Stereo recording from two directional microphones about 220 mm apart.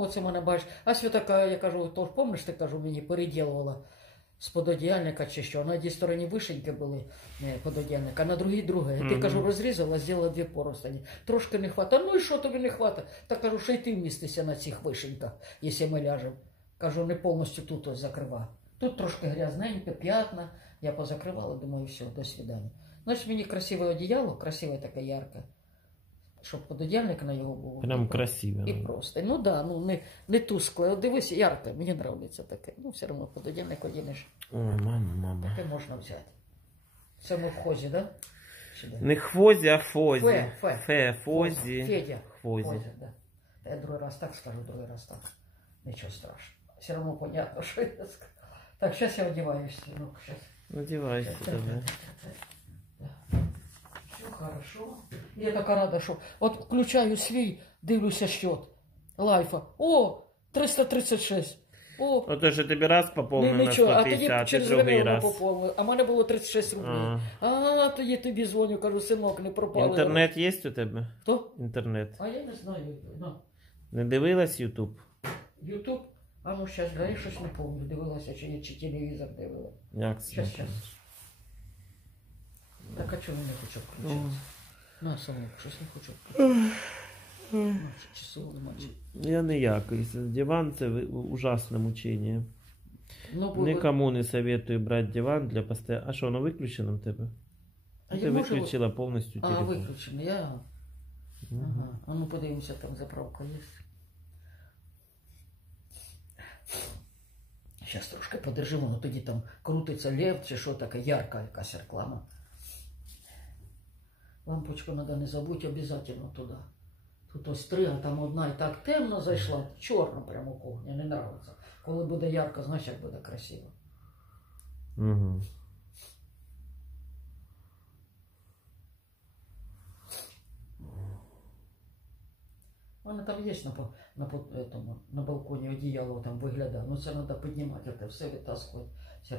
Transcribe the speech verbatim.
Оце в мене, бачиш, а Свята, я кажу, то ж, помниш, ти, кажу, мені переділувала з пододіяльника чи що. На одній стороні вишеньки були пододіяльника, а на другій друге. Mm-hmm. Ти, кажу, розрізала, зробила дві поростені. Трошки не хватає. Ну і що тобі не хватає? Так, кажу, що й ти вмістися на цих вишеньках, якщо ми ляжемо. Кажу, не повністю тут ось закрива. Тут трошки грязненько, п'ятна. Я позакривала, думаю, все, до свидання. Значить, мені красиве одіяло, красиве таке ярке. Щоб пододіяльник на його був. Прям красиво. І просто. Ну да, ну не, не тускле. Дивись, ярке, мені подобається таке. Ну все одно пододіяльник одінеш. Ой, мама, мама. Таке можна взяти. Це ми в хозі, да? Не хвозі, а фозі. Фе, фе. Фе, фозі. Федя. Хвозі. Фозі, да. Я другий раз так скажу, другий раз так. Нічого страшного. Все одно понятно, що я сказала. Так, зараз я одіваюся. Ну, одівайся, давай. Все хорошо. Я така рада, що от включаю свій, дивлюся счет лайфа. О, триста тридцять шість. О, ну то, що тобі раз поповнив на сто п'ятдесят, а тоді другий раз. Поповнив. А в мене було тридцять шість рублів. А, а тоді тобі дзвоню, кажу, синок, не пропали. Інтернет є у тебе? Хто? Інтернет. А я не знаю. No. Не дивилась Ютуб? Ютуб? А ну, зараз, я щось не пам'ятаю. Дивилася, чи я чи телевізор дивилася. Як це? Зараз, зараз. Так, а чого не хочу включатися? На, Самок, щось не хочу включатися. Часово немає. Я ніякий. Диван – це ужасне мучення. Ну, Никому не советую брати диван для постоянного. А що, воно виключено в тебе? А ти виключила можу... повністю телефон. А, виключено, я... Угу. Ага. А ну подивимося, там заправка є. Зараз трошки подержимо, ну тоді там крутиться лев чи що таке, ярка якась реклама. Лампочку треба не забудь обов'язково туди. Тут ось три, а там одна і так темно зайшла, чорна прямо кухня, не подобається. Коли буде ярко, значить як буде красиво. Угу. У мене там є на, на, на, на балконі одіяло, там виглядає, ну це треба піднімати, це все витаскувати.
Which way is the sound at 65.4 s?
50° left (ahead or behind).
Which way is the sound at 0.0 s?
50° left (ahead or behind).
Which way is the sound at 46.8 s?
50° left (ahead or behind).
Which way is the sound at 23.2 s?
45° left (ahead or behind).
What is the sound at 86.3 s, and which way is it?
Speech, centre (ahead or behind).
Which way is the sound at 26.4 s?
50° left (ahead or behind).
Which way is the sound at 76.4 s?
50° left (ahead or behind).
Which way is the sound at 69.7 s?
45° left (ahead or behind).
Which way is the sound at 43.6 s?
50° left (ahead or behind).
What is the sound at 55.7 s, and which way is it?
A woman's voice, 40° left (ahead or behind).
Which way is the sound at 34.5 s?
5° left (ahead or behind).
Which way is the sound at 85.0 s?
50° left (ahead or behind).